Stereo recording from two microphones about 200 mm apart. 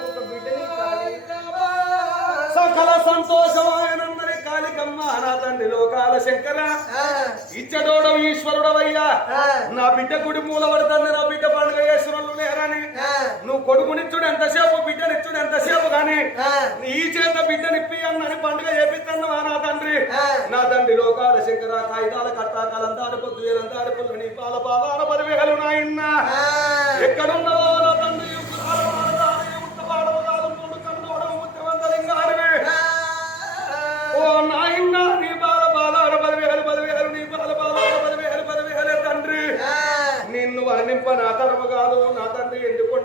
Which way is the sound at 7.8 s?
5° left (ahead or behind).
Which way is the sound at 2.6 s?
25° left (ahead or behind).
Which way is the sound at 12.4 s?
5° left (ahead or behind).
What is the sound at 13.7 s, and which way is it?
A man's voice, 5° left (ahead or behind).